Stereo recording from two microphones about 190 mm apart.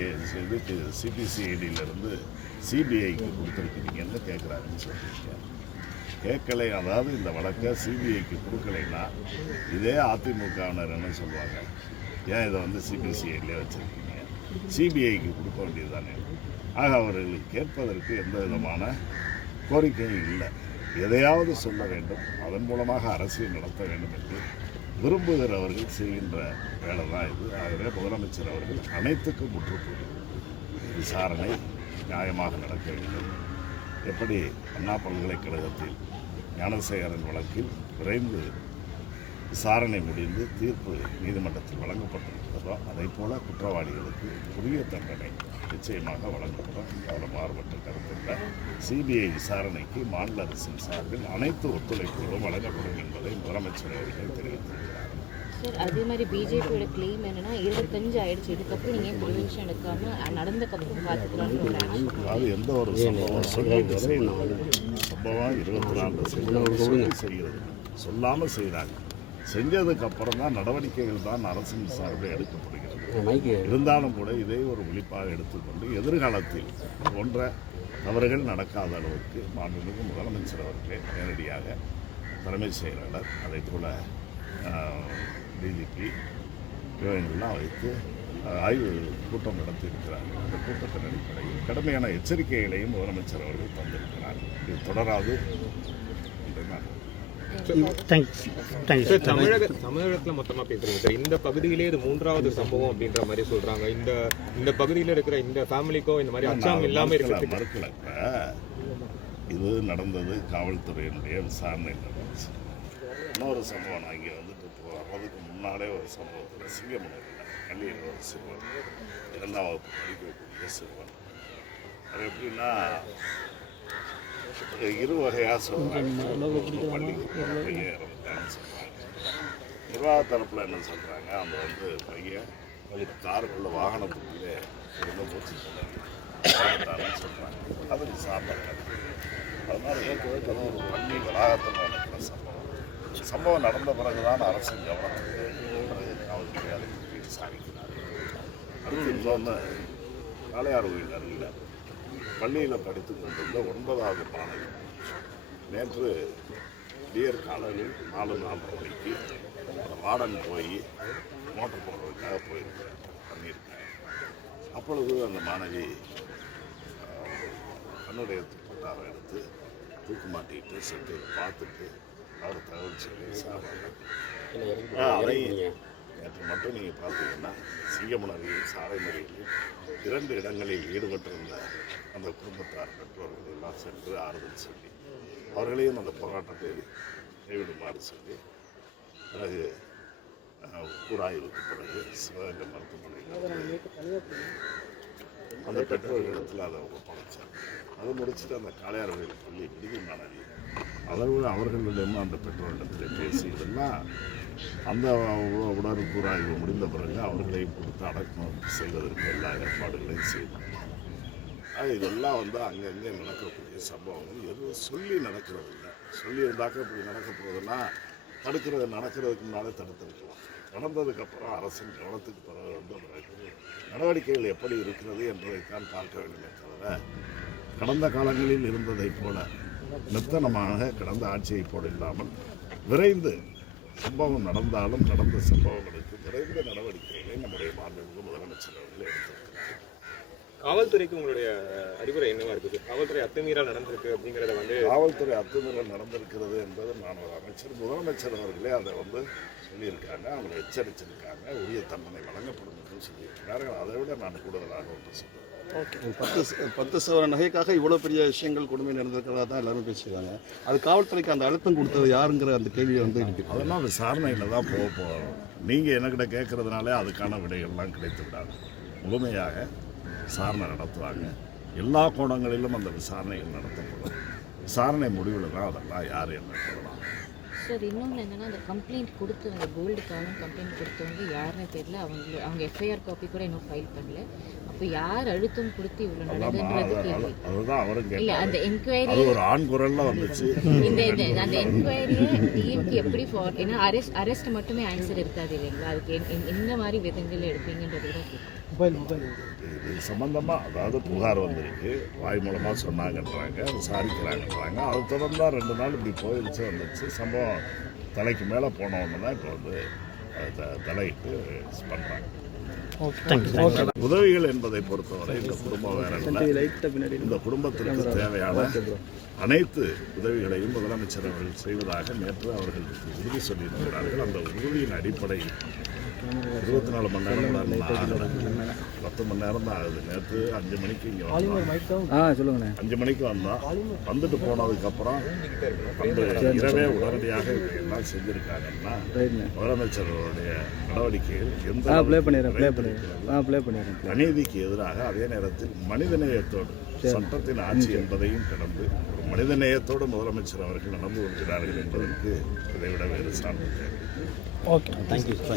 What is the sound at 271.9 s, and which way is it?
Speech, centre (ahead or behind).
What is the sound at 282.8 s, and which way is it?
Speech, 20° left (ahead or behind).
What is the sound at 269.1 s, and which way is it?
Speech, 5° right (ahead or behind).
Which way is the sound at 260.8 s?
45° right (ahead or behind).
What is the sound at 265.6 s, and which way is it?
Speech, 5° right (ahead or behind).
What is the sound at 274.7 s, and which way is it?
Speech, centre (ahead or behind).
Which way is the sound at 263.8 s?
5° right (ahead or behind).